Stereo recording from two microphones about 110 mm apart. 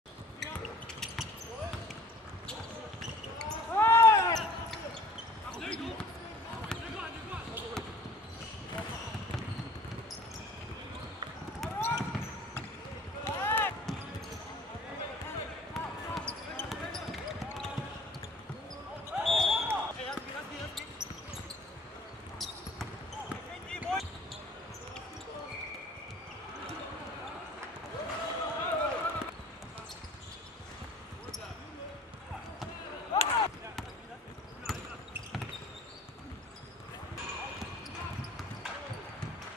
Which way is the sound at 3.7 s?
20° left (ahead or behind).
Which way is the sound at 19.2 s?
Centre (ahead or behind).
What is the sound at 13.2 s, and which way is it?
Rowboat, 20° left (ahead or behind).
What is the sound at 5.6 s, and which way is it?
Basketball bounce, 10° left (ahead or behind).